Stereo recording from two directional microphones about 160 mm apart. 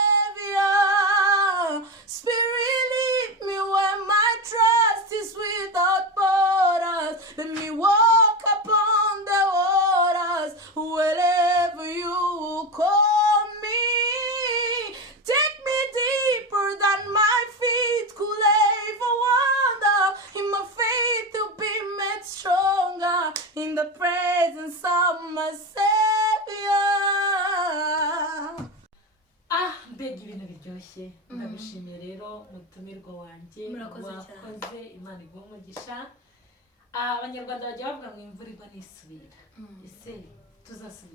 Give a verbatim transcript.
Savior. Spirit, lead me where my trust is without borders. Let me walk upon the waters wherever you call me. Take me deeper than my feet could ever wander. In my faith to be made stronger in the presence of my Savior. Ah, mbega ibintu biryoshye. Ndabishimiye rero mutumirwa wanjye. Murakoze Imana iguhe umugisha. Abanyarwanda bajya bavuga ngo imvura igwa nisubira. Ese tuzasubira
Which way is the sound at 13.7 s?
20° right (ahead or behind).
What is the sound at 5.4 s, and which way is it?
Singing, 20° right (ahead or behind).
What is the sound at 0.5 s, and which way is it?
Humming, 20° right (ahead or behind).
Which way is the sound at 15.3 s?
20° right (ahead or behind).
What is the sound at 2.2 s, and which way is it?
Female singing, 25° right (ahead or behind).